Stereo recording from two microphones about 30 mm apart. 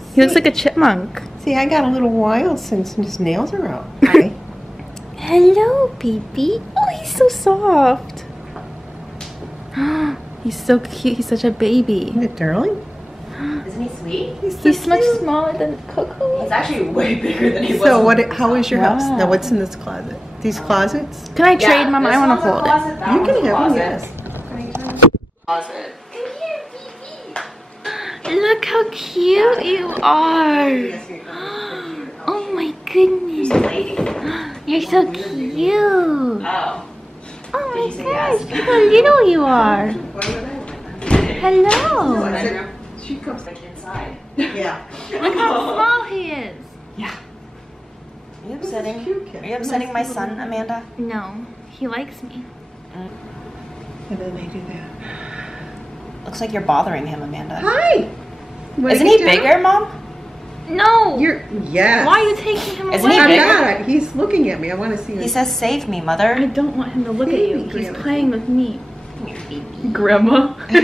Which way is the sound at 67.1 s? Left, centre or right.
Right.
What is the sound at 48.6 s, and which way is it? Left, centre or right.
A woman's voice, left.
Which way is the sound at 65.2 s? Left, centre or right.
Centre.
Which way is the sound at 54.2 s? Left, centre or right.
Right.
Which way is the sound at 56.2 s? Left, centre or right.
Centre.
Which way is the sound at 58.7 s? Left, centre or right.
Centre.